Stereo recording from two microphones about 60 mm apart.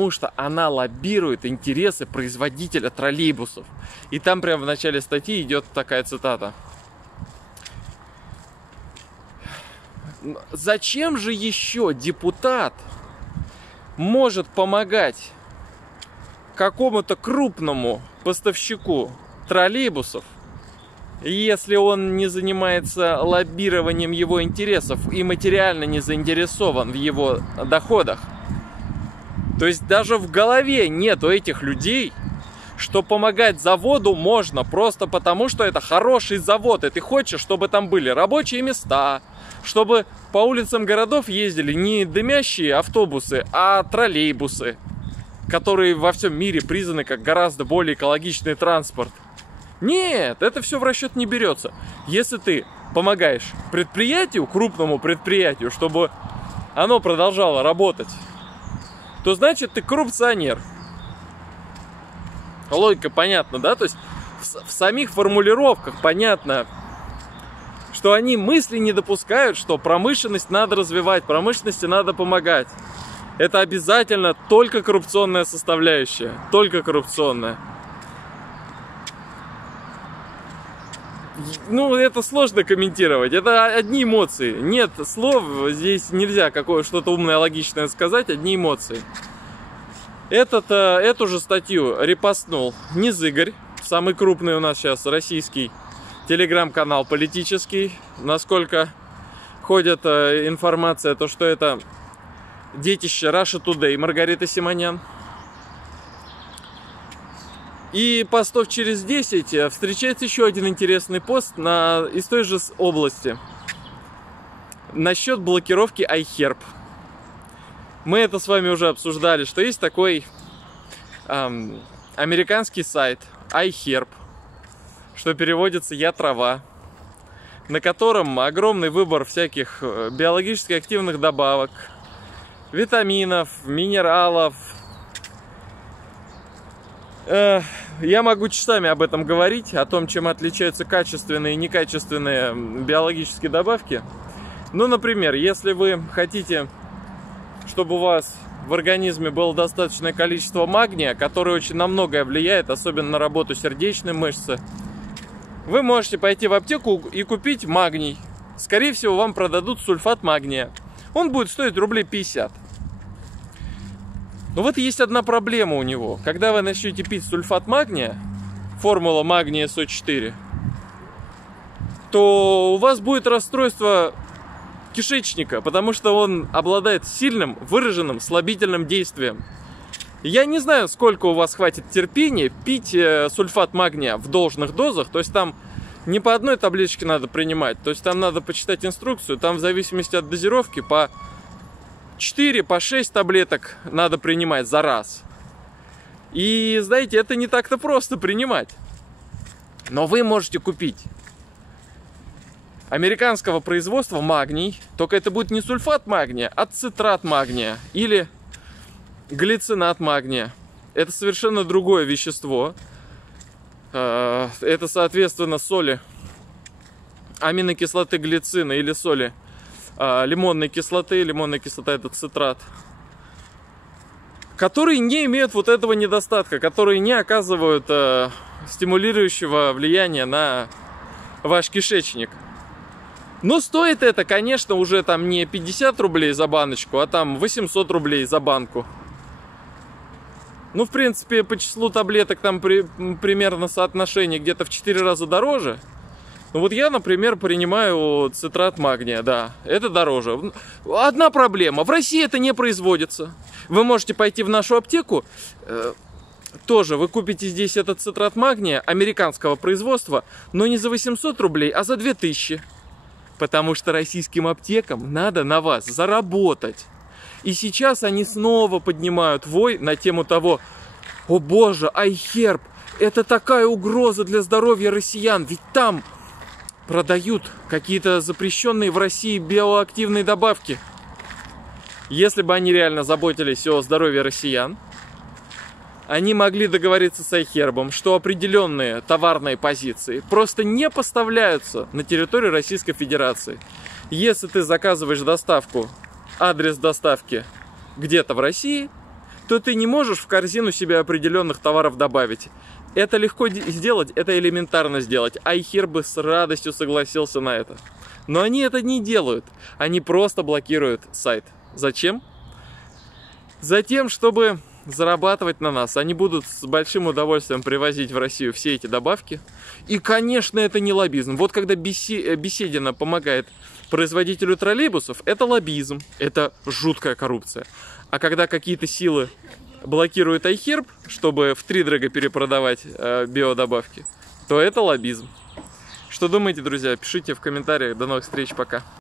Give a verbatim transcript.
Потому что она лоббирует интересы производителя троллейбусов. И там прямо в начале статьи идет такая цитата. Зачем же еще депутат может помогать какому-то крупному поставщику троллейбусов, если он не занимается лоббированием его интересов и материально не заинтересован в его доходах? То есть даже в голове нету этих людей, что помогать заводу можно просто потому, что это хороший завод, и ты хочешь, чтобы там были рабочие места, чтобы по улицам городов ездили не дымящие автобусы, а троллейбусы, которые во всем мире признаны как гораздо более экологичный транспорт. Нет, это все в расчет не берется. Если ты помогаешь предприятию, крупному предприятию, чтобы оно продолжало работать, то значит ты коррупционер. Логика понятна, да? То есть в, в самих формулировках понятно, что они мысли не допускают, что промышленность надо развивать, промышленности надо помогать. Это обязательно только коррупционная составляющая, только коррупционная. Ну, это сложно комментировать, это одни эмоции. Нет слов, здесь нельзя какое что-то умное, логичное сказать, одни эмоции. Этот, эту же статью репостнул Низыгорь, самый крупный у нас сейчас российский телеграм-канал политический. Насколько ходит информация, то что это детище Russia Today Маргарита Симонян. И постов через десять встречается еще один интересный пост на, из той же области. Насчет блокировки iHerb. Мы это с вами уже обсуждали, что есть такой эм, американский сайт iHerb, что переводится «Я трава», на котором огромный выбор всяких биологически активных добавок, витаминов, минералов. Я могу часами об этом говорить, о том, чем отличаются качественные и некачественные биологические добавки. Ну, например, если вы хотите, чтобы у вас в организме было достаточное количество магния, который очень на многое влияет, особенно на работу сердечной мышцы, вы можете пойти в аптеку и купить магний. Скорее всего, вам продадут сульфат магния. Он будет стоить рублей пятьдесят. Но вот есть одна проблема у него. Когда вы начнете пить сульфат магния, формула магния эс о четыре, то у вас будет расстройство кишечника, потому что он обладает сильным, выраженным слабительным действием. Я не знаю, сколько у вас хватит терпения пить сульфат магния в должных дозах, то есть там не по одной таблеточке надо принимать, то есть там надо почитать инструкцию, там в зависимости от дозировки по четыре, по шесть таблеток надо принимать за раз. И знаете, это не так-то просто принимать. Но вы можете купить американского производства магний, только это будет не сульфат магния, а цитрат магния или глицинат магния. Это совершенно другое вещество. Это, соответственно, соли аминокислоты глицина или соли лимонной кислоты. Лимонная кислота — это цитрат, которые не имеют вот этого недостатка, которые не оказывают э, стимулирующего влияния на ваш кишечник. Но стоит это, конечно, уже там не пятьдесят рублей за баночку, а там восемьсот рублей за банку. Ну, в принципе, по числу таблеток там при, примерно соотношение где-то в четыре раза дороже. Ну вот я, например, принимаю цитрат магния, да, это дороже. Одна проблема, в России это не производится. Вы можете пойти в нашу аптеку, э, тоже вы купите здесь этот цитрат магния американского производства, но не за восемьсот рублей, а за две тысячи. Потому что российским аптекам надо на вас заработать. И сейчас они снова поднимают вой на тему того: о боже, айхерб, это такая угроза для здоровья россиян, ведь там продают какие-то запрещенные в России биоактивные добавки. Если бы они реально заботились о здоровье россиян, они могли договориться с айхербом, что определенные товарные позиции просто не поставляются на территорию Российской Федерации. Если ты заказываешь доставку, адрес доставки где-то в России, то ты не можешь в корзину себе определенных товаров добавить. Это легко сделать, это элементарно сделать. айхерб бы с радостью согласился на это. Но они это не делают. Они просто блокируют сайт. Зачем? Затем, чтобы зарабатывать на нас. Они будут с большим удовольствием привозить в Россию все эти добавки. И, конечно, это не лоббизм. Вот когда Беседина помогает производителю троллейбусов, это лоббизм. Это жуткая коррупция. А когда какие-то силы блокирует айхерб, чтобы втридорога перепродавать э, биодобавки, то это лоббизм. Что думаете, друзья? Пишите в комментариях. До новых встреч, пока.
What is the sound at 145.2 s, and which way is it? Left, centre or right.
Speech, left.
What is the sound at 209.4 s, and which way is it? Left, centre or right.
Speech, left.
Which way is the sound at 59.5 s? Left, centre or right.
Left.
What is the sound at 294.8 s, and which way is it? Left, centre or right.
Speech, left.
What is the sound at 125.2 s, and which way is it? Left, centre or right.
Speech, left.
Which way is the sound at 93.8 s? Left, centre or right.
Left.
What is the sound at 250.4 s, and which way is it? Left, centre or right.
Speech, left.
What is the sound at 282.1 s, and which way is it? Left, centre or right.
Speech, left.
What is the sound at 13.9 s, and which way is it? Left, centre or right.
Speech, left.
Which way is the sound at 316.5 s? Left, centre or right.
Left.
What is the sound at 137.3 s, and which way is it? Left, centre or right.
Speech, left.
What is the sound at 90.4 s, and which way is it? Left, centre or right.
Speech, left.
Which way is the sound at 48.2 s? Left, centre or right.
Left.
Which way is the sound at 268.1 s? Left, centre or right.
Left.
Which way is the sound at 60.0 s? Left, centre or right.
Left.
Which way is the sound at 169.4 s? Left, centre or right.
Centre.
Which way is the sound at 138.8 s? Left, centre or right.
Left.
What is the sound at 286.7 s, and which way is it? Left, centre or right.
Speech, centre.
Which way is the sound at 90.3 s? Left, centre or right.
Centre.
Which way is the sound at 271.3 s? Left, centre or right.
Left.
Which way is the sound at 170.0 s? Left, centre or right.
Left.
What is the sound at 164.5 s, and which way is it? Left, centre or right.
Speech, centre.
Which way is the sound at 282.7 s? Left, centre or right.
Left.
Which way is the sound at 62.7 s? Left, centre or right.
Centre.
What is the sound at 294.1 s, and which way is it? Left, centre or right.
Speech, left.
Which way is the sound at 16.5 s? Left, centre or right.
Left.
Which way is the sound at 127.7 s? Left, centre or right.
Centre.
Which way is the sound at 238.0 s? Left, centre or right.
Left.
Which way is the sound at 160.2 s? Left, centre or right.
Centre.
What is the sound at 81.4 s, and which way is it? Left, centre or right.
Speech, left.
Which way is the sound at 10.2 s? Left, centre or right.
Left.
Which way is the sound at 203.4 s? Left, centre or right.
Left.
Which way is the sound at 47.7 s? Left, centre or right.
Centre.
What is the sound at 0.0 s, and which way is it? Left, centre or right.
Speech, left.